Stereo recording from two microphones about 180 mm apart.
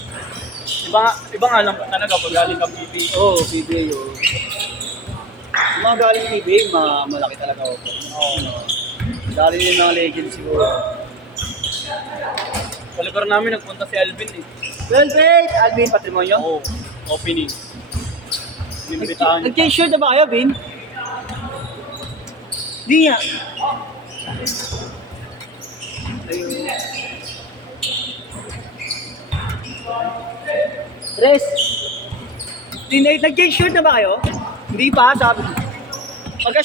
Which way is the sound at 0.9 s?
5° left (ahead or behind).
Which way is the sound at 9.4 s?
55° right (ahead or behind).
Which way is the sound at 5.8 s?
40° right (ahead or behind).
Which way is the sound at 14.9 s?
65° right (ahead or behind).